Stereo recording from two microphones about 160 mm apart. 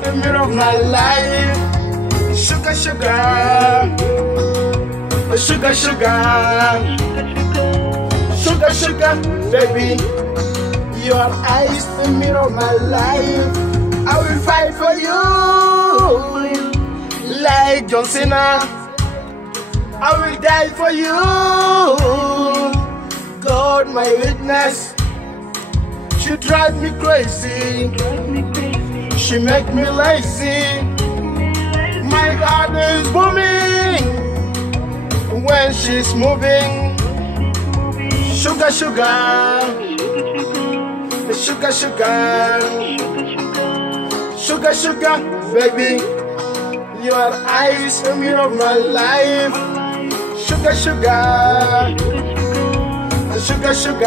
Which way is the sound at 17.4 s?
5° right (ahead or behind).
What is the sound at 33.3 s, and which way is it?
Music, 10° right (ahead or behind).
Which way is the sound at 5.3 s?
10° left (ahead or behind).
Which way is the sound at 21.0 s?
15° left (ahead or behind).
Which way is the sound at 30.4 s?
5° right (ahead or behind).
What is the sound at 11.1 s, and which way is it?
Music, 15° right (ahead or behind).